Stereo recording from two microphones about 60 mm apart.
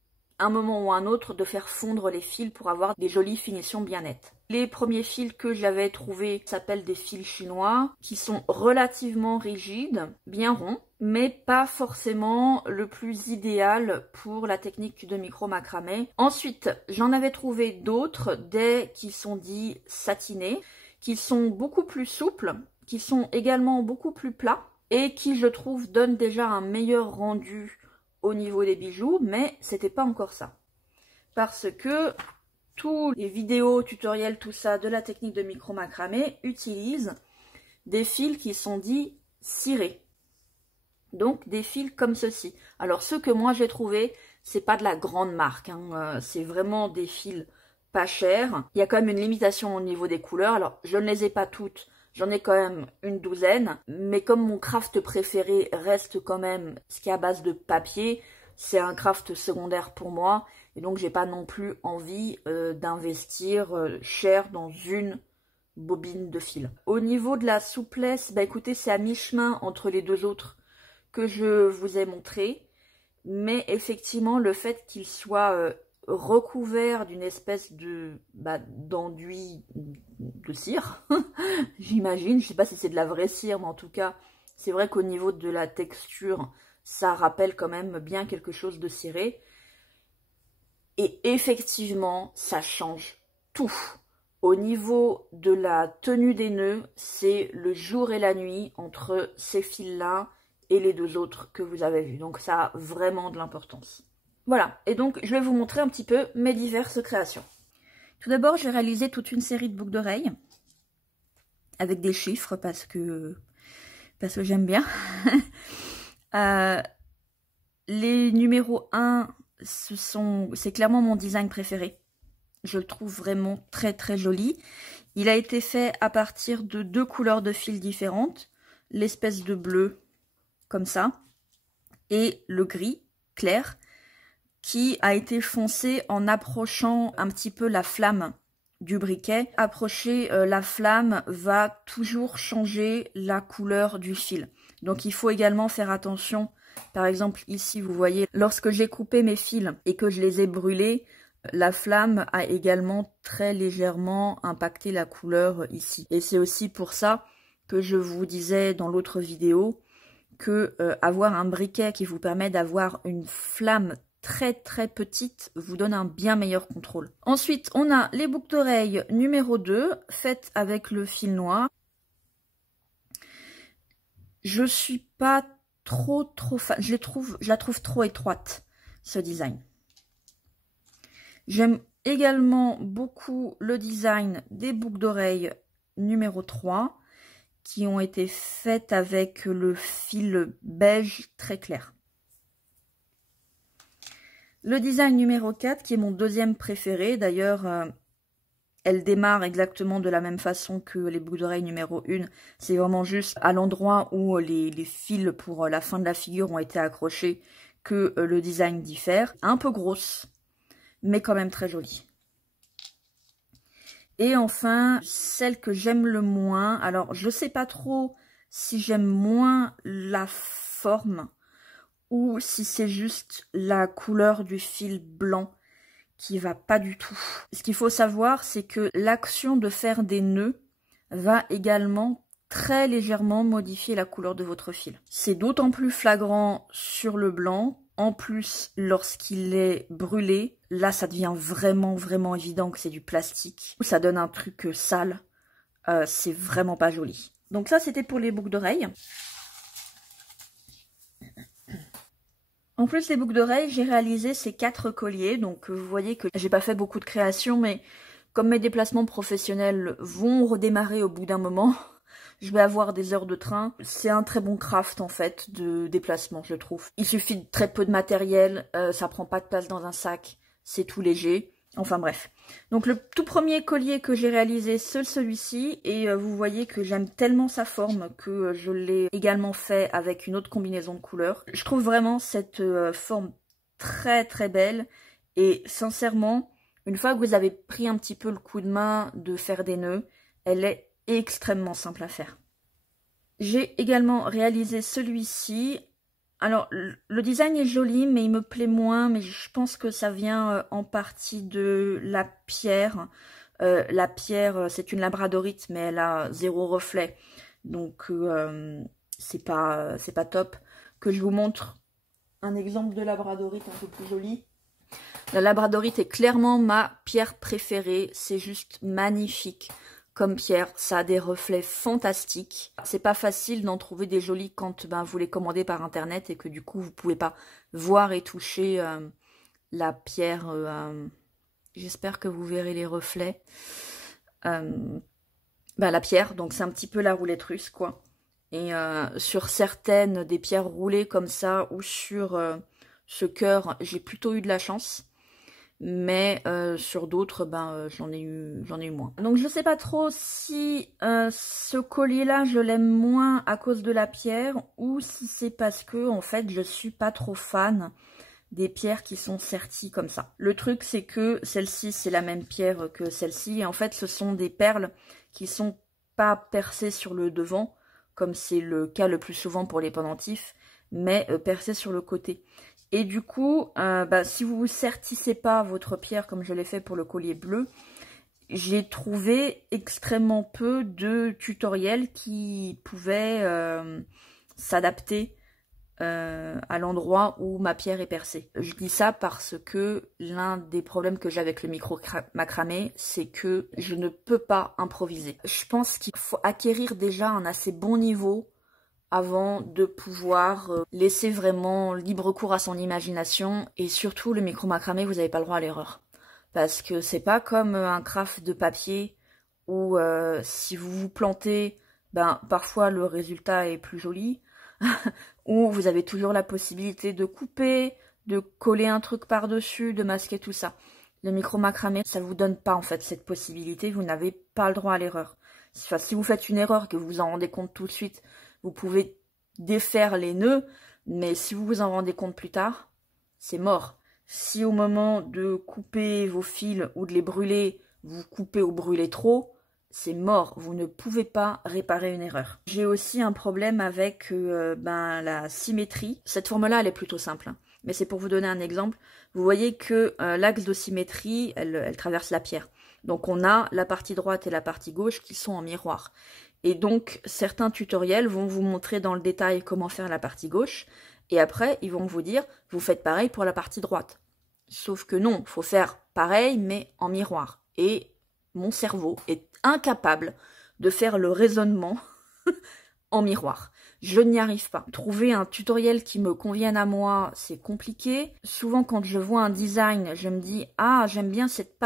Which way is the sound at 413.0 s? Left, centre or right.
Right.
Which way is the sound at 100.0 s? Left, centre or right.
Right.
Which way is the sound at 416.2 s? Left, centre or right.
Right.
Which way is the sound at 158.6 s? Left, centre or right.
Right.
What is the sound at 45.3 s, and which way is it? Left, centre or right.
Speech, right.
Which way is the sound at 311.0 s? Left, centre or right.
Right.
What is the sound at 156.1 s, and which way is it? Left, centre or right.
Speech, right.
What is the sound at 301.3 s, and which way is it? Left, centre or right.
Speech, right.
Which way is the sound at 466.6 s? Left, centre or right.
Centre.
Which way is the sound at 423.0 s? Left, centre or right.
Right.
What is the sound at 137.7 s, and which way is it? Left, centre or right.
Speech, centre.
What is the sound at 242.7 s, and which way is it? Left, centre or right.
Speech, centre.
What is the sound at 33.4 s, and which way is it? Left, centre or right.
Speech, right.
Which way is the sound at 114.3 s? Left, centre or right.
Centre.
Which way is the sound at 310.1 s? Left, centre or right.
Right.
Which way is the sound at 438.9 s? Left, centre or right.
Centre.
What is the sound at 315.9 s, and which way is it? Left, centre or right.
Speech, centre.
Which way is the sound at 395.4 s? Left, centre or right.
Right.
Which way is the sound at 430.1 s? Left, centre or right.
Centre.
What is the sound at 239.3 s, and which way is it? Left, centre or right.
Speech, centre.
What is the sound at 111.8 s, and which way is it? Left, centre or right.
Speech, centre.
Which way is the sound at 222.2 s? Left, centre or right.
Right.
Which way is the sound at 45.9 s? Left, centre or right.
Right.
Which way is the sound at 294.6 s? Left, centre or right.
Centre.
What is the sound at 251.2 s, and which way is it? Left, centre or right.
Pig, right.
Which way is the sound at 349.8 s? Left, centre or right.
Right.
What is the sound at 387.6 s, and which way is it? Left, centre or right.
Speech, right.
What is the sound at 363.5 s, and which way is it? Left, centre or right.
Speech, right.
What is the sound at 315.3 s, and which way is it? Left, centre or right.
Speech, right.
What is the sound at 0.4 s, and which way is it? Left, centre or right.
A woman's voice, right.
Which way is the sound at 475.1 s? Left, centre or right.
Centre.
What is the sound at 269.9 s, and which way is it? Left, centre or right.
Speech, centre.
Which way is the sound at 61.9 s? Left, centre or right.
Right.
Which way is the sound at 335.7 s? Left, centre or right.
Centre.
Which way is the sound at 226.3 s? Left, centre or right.
Centre.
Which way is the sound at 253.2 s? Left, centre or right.
Right.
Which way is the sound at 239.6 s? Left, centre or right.
Right.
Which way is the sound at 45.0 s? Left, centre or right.
Centre.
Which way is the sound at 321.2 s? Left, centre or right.
Centre.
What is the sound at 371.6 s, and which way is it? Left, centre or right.
Speech, centre.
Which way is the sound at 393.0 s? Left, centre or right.
Centre.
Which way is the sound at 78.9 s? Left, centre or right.
Right.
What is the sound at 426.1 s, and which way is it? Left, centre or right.
Speech, right.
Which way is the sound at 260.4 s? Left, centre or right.
Right.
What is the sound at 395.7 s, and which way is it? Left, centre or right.
Speech, right.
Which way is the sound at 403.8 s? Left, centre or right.
Right.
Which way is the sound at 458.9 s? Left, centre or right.
Centre.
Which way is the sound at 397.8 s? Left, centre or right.
Right.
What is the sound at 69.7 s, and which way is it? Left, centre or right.
Speech, right.